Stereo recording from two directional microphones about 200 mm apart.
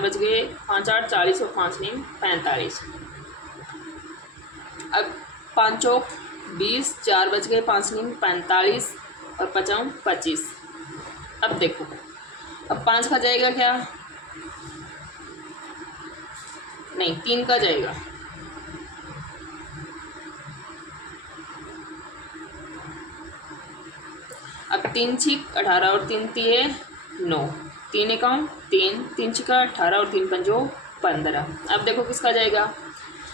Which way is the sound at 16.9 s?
30° left (ahead or behind).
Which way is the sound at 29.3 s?
25° left (ahead or behind).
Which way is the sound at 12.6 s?
25° left (ahead or behind).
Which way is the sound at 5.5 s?
30° left (ahead or behind).